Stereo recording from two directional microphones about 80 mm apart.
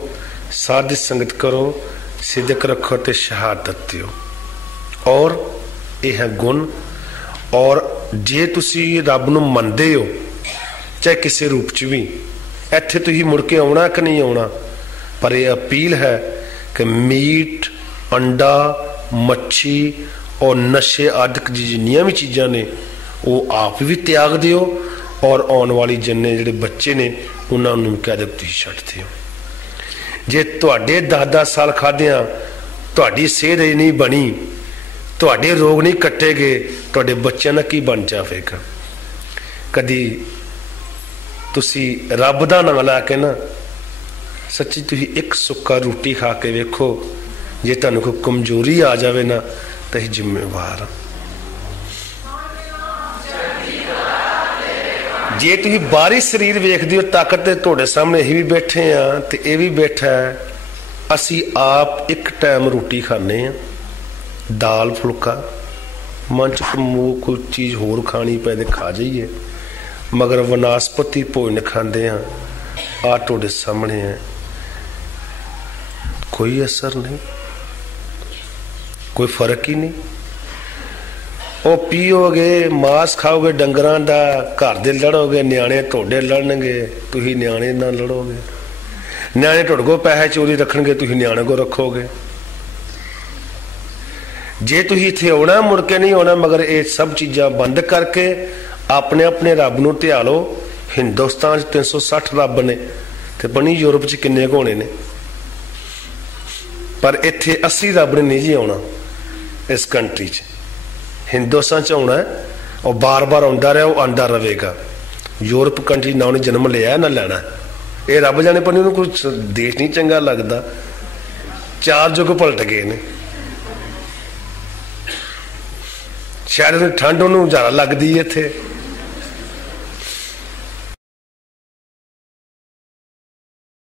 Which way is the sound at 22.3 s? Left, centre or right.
Right.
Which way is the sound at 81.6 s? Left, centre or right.
Right.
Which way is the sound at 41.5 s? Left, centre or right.
Right.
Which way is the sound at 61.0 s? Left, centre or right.
Right.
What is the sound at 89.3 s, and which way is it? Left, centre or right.
A man's voice, right.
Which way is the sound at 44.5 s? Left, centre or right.
Right.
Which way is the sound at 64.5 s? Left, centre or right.
Right.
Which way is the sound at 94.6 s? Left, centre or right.
Right.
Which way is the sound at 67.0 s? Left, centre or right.
Right.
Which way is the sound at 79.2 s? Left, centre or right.
Right.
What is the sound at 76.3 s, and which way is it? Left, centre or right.
A man's voice, right.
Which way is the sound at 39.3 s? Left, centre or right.
Right.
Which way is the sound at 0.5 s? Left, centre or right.
Right.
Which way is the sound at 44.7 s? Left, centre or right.
Right.